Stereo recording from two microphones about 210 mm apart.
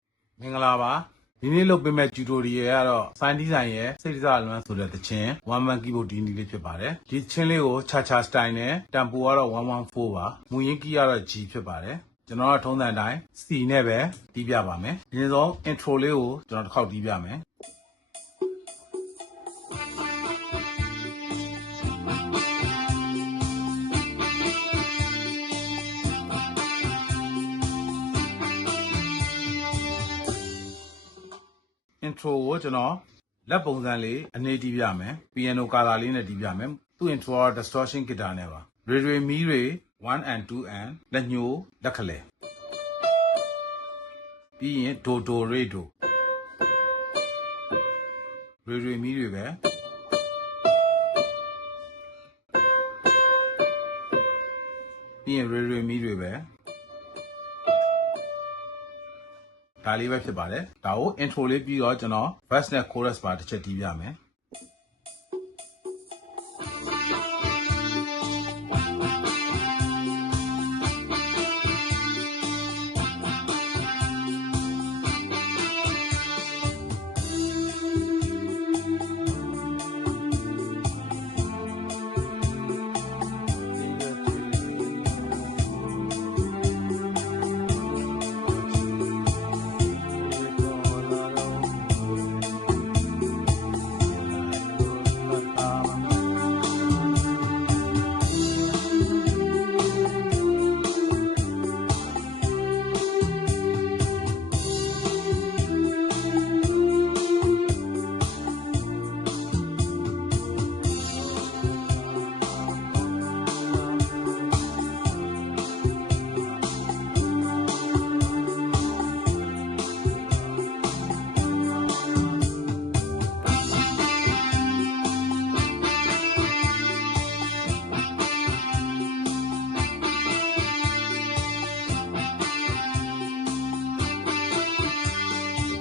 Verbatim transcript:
မင်္ဂလာပါဒီနေ့လုပ်ပေးမဲ့ tutorial ကတော့ sign design ရဲ့စိတ်စားလွမ်းဆိုတဲ့သချင်း one man keyboard ဒီနည်းလေးဖြစ်ပါတယ်ဒီသချင်းလေးကို cha cha style နဲ့ tempo ကတော့ one one four ပါမူရင်း key ကတော့ G ဖြစ်ပါတယ်ကျွန်တော်ကထုံးစံတိုင်း C နဲ့ပဲတီးပြပါမယ်ဒီနေ့ဆုံး intro လေးကိုကျွန်တော်တစ်ခေါက်တီးပြမယ်intro ကိုကျွန်တော်လက်ပုံစံလေးအနေတီးပြမယ် piano color လေးနဲ့တီးပြမယ်သူ့ intro က distortion guitar နဲ့ပါ re re mi re one and two and လက်ညှိုးလက်ခလဲပြီးရင် do do re do re re mi တွေပဲပြီးရင် re re mi တွေပဲဒါလေးပဲဖြစ်ပါတယ်ဒါကို intro လေးပြီးတော့ကျွန်တော် verse နဲ့ chorus ပါတစ်ချက်တီးပြမယ်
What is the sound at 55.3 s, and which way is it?
Speech, 10° left (ahead or behind).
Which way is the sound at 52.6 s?
40° left (ahead or behind).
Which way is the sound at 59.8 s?
10° left (ahead or behind).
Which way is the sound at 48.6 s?
10° left (ahead or behind).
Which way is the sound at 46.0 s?
40° left (ahead or behind).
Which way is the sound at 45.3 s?
10° left (ahead or behind).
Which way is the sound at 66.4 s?
25° right (ahead or behind).